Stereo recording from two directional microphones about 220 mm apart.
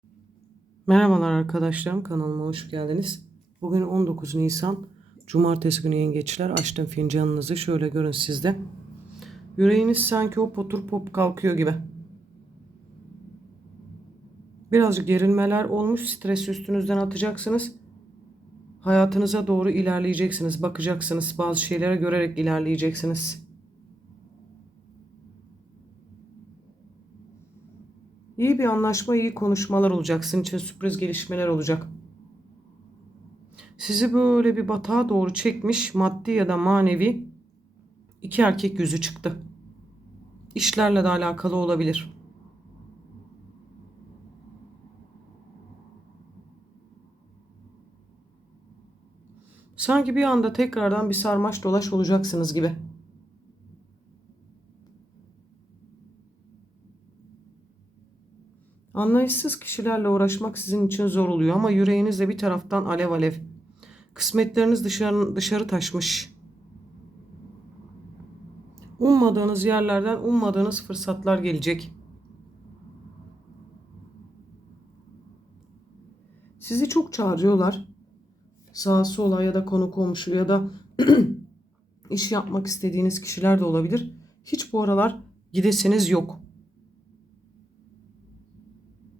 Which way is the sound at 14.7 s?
10° right (ahead or behind).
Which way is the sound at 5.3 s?
25° right (ahead or behind).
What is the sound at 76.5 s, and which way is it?
Speech, 10° left (ahead or behind).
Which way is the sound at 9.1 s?
Centre (ahead or behind).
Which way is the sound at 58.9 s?
10° left (ahead or behind).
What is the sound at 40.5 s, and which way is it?
Speech, centre (ahead or behind).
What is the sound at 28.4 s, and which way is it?
Speech, 10° left (ahead or behind).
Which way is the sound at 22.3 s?
Centre (ahead or behind).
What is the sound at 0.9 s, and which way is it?
Speech, 5° left (ahead or behind).